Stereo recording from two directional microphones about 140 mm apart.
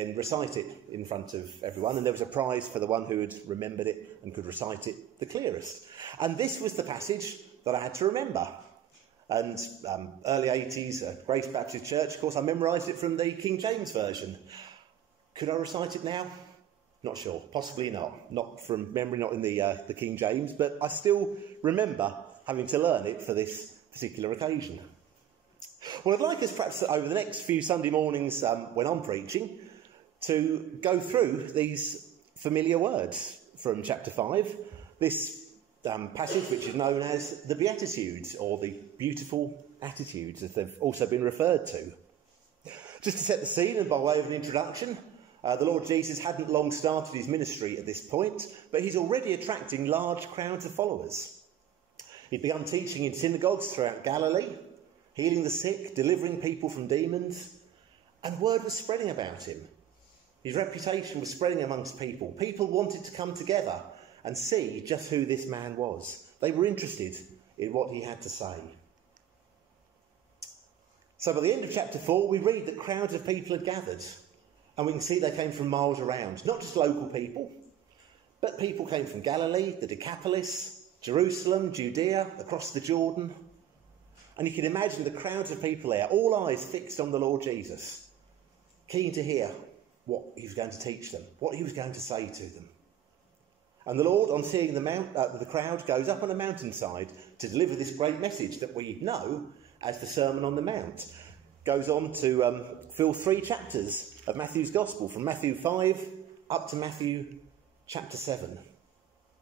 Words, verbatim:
and recite it in front of everyone, and there was a prize for the one who had remembered it and could recite it the clearest. And this was the passage that I had to remember. And um, early eighties, uh, Grace Baptist Church, of course, I memorised it from the King James Version. Could I recite it now? Not sure. Possibly not. Not from memory, not in the, uh, the King James, but I still remember having to learn it for this particular occasion. Well, I'd like us perhaps over the next few Sunday mornings um, when I'm preaching to go through these familiar words from chapter five, this um, passage which is known as the Beatitudes, or the beautiful attitudes as they've also been referred to. Just to set the scene and by way of an introduction, uh, the Lord Jesus hadn't long started his ministry at this point, but he's already attracting large crowds of followers. He'd begun teaching in synagogues throughout Galilee, healing the sick, delivering people from demons, and word was spreading about him. His reputation was spreading amongst people. People wanted to come together and see just who this man was. They were interested in what he had to say. So by the end of chapter four, we read that crowds of people had gathered, and we can see they came from miles around. Not just local people, but people came from Galilee, the Decapolis, Jerusalem, Judea, across the Jordan. And you can imagine the crowds of people there, all eyes fixed on the Lord Jesus, keen to hear what he was going to teach them, what he was going to say to them. And the Lord, on seeing the, mount, uh, the crowd, goes up on a mountainside to deliver this great message that we know as the Sermon on the Mount. Goes on to um, fill three chapters of Matthew's Gospel, from Matthew five up to Matthew chapter seven.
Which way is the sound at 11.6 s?
20° right (ahead or behind).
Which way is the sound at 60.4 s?
30° right (ahead or behind).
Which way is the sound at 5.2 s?
25° right (ahead or behind).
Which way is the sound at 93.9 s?
15° right (ahead or behind).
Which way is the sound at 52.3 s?
30° right (ahead or behind).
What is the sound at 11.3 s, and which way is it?
Speech, 35° right (ahead or behind).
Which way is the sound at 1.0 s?
35° right (ahead or behind).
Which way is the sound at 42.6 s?
10° right (ahead or behind).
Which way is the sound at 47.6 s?
35° right (ahead or behind).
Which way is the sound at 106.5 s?
30° right (ahead or behind).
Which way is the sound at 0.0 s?
25° right (ahead or behind).